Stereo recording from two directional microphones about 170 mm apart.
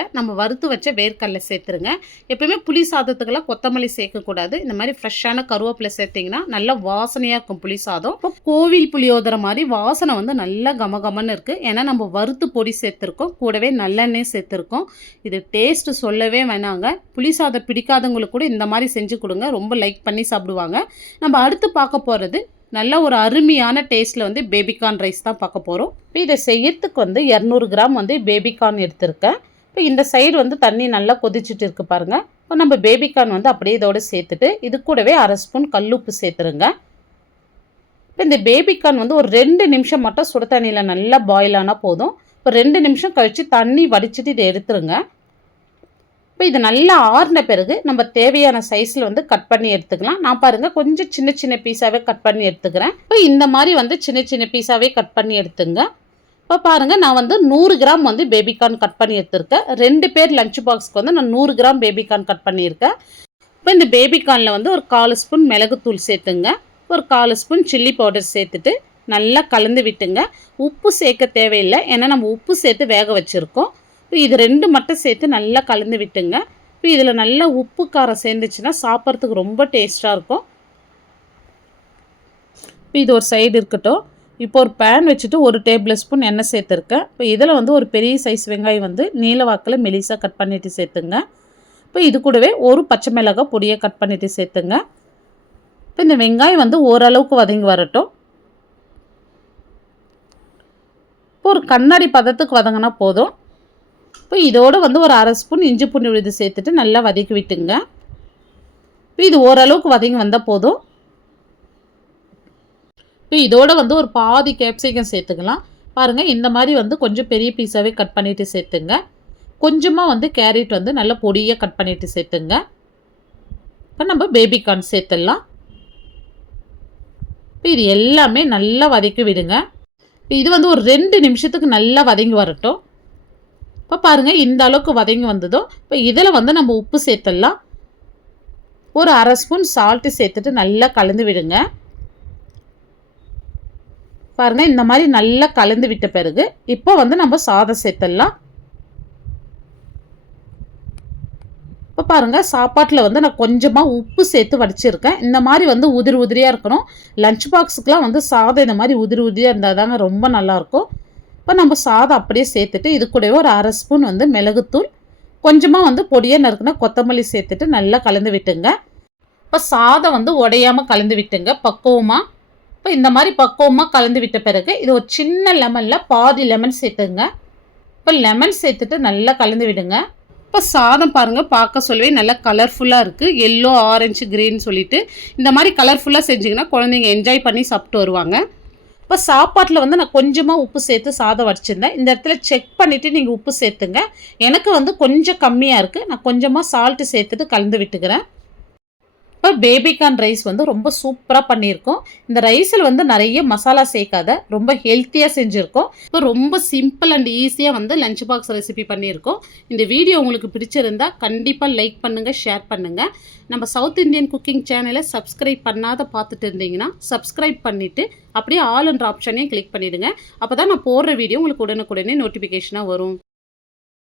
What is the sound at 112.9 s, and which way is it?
Speech, 20° left (ahead or behind).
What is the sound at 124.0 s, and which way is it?
Speech, 20° left (ahead or behind).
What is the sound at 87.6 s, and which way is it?
A woman's voice, 15° left (ahead or behind).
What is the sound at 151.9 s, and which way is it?
A woman's voice, 20° left (ahead or behind).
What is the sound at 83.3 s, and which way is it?
Speech, 30° left (ahead or behind).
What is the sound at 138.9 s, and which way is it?
A woman's voice, 20° left (ahead or behind).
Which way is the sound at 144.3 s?
20° left (ahead or behind).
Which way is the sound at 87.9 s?
35° left (ahead or behind).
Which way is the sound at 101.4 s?
20° left (ahead or behind).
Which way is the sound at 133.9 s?
20° left (ahead or behind).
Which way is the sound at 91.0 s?
20° left (ahead or behind).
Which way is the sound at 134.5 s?
25° left (ahead or behind).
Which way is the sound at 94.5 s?
15° left (ahead or behind).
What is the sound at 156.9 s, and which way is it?
Speech, 20° left (ahead or behind).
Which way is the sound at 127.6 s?
20° left (ahead or behind).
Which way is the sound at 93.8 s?
25° left (ahead or behind).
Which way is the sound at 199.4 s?
20° left (ahead or behind).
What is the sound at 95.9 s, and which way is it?
Speech, 20° left (ahead or behind).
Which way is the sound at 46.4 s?
20° left (ahead or behind).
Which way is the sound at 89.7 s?
35° left (ahead or behind).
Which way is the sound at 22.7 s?
10° left (ahead or behind).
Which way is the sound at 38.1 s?
15° left (ahead or behind).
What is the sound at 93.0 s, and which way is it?
Speech, 35° left (ahead or behind).